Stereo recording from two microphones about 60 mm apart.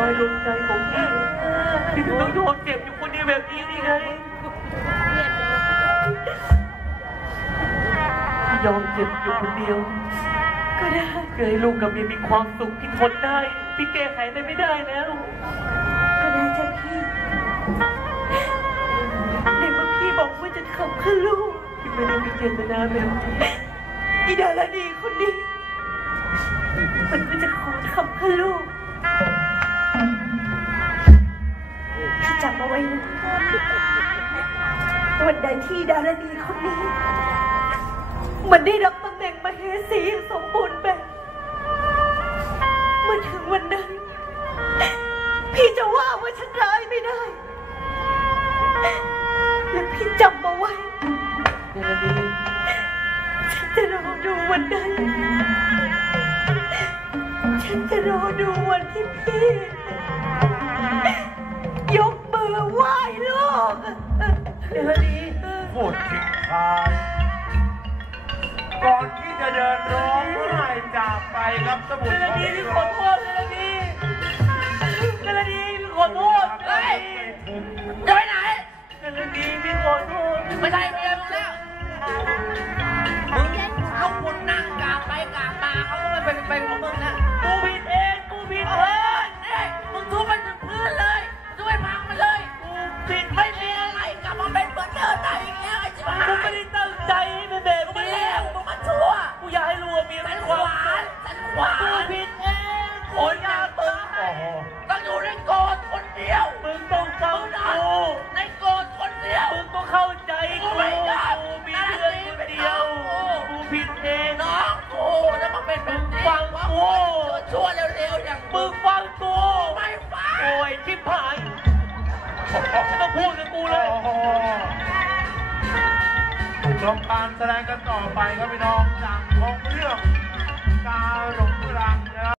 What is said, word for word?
ดวงใจของพี่ที่ถึงต้องทนเจ็บอยู่คนเดียวแบบนี้นี่ไงพี่ยอมเจ็บอยู่คนเดียวก็ได้เพื่อให้ลูกกับเมียมีความสุขพี่ทนได้พี่แก้ไขอะไรไม่ได้แล้วก็ได้จ้ะพี่ในเมื่อพี่บอกว่าจะทำเพื่อลูกพี่ไม่ได้มีเจตนาแบบนี้อีดาราดีคนนี้มันก็จะขอทำเพื่อลูกพี่จำเอาไว้นะวันใดที่ดาราดีคนนี้มันได้รับตำแหน่งมเหสีอย่างสมบูรณ์แบบเมื่อถึงวันนั้นพี่จะว่าว่าฉันร้ายไม่ได้และพี่จำเอาไว้ดาราดีฉันจะรอดูวันนั้นฉันจะรอดูวันที่พี่ยกมือไหว้ลูกเดี๋ยวนี้พูดทิ้งท้ายก่อนที่จะเดินร้องไห้จากไปครับสมุนเดี๋ยวนี้ขอโทษเดี๋ยวนี้เดี๋ยวนี้ขอโทษเฮ้ยจะไปไหนเดี๋ยวนี้พี่ขอโทษไม่ใช่ไม่ใช่มึงแล้วมึงเขาคุณนั่งกราบไปกราบมาเขาก็ไม่เป็นเป็นของมึงนะกูผิดเองกูผิดเองนี่มึงทุบไปถึงพื้นเลยทุบไปพังมันเลยกูผิดไม่มีอะไรกลับมาเป็นเหมือนเดิมได้อีกแล้วไอ้จิ๋วกูไม่ได้ตั้งใจให้เป็นแบบนี้แล้วมึงมันชั่วกูอยากให้รู้ว่ามีเป็นความฉันขวานกูผิดเองคนอยากตื่นต้องอยู่ในโกรธคนเดียวมึงต้องฟังกูในโกรธคนเดียวมึงต้องเข้าใจกูกูมีเพื่อนคนเดียวกูผิดเองน้องกูแล้วมันเป็นแบบนี้ฟังกูชั่วเร็วๆอย่างมึงฟังกูไม่ฟังโอ้ยชิบหายต้องพูดกับกูเลยชมการแสดงกันต่อไปครับพี่น้องจากของเรื่องการหลงรักนะครับ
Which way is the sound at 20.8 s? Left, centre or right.
Centre.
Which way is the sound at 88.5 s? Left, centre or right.
Right.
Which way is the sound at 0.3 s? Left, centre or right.
Right.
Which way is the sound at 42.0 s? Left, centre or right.
Right.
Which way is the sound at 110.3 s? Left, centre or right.
Centre.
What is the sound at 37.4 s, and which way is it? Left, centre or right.
Music, right.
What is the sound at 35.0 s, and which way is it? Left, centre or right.
Speech, right.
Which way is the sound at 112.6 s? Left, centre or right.
Right.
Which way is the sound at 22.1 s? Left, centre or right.
Right.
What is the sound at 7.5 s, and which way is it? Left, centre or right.
Speech, right.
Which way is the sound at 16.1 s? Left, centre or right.
Right.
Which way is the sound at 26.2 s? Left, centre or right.
Right.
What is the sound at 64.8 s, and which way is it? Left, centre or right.
Speech, right.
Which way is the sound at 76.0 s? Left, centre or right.
Right.